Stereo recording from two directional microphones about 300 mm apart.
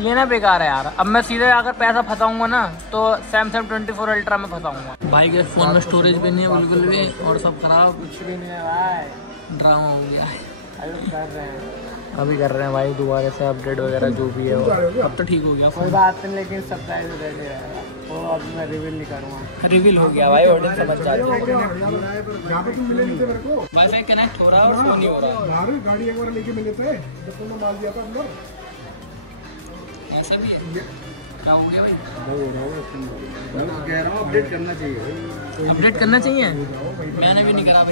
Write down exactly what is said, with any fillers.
लेना बेकार है यार। अब मैं सीधे अगर पैसा फंसाऊंगा ना तो सैमसंग ट्वेंटी फोर अल्ट्रा में फंसाऊंगा। भाई के फोन में स्टोरेज भी नहीं है बिल्कुल भी और सब खराब, कुछ भी नहीं है भाई, ड्रामा हो गया है। अभी कर रहे हैं अभी कर रहे हैं भाई दोबारा से अपडेट वगैरह जो भी है वो। अब तो ठीक हो गया, कोई बात नहीं, लेकिन सरप्राइज दे दिया वो अब मैं रिवील नहीं करूँगा। रिवील हो गया भाई, ऑडियंस समझ जाते हैं। वाईफाई कनेक्ट हो रहा है और शो नहीं हो रहा। गाड़ी एक बार लेके मिले थे जब तुमने माल दिया था अंदर, ऐसा भी है। क्या हो गया भाई? मैं कह रहा हूँ अपडेट करना चाहिए, अपडेट करना चाहिए। मैंने भी नहीं करा भाई।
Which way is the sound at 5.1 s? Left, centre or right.
Centre.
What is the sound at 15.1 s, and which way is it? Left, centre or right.
A man's voice, centre.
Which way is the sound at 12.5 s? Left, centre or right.
Centre.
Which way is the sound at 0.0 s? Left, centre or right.
Centre.